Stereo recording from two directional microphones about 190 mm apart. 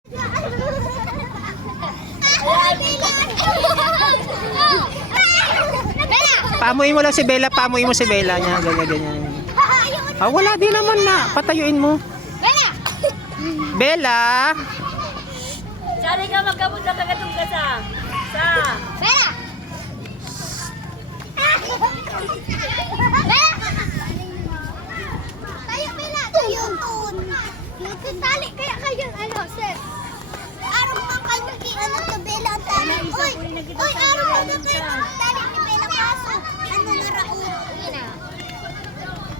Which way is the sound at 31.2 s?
25° right (ahead or behind).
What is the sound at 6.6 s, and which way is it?
Speech, centre (ahead or behind).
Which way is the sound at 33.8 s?
25° right (ahead or behind).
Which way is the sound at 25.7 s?
20° left (ahead or behind).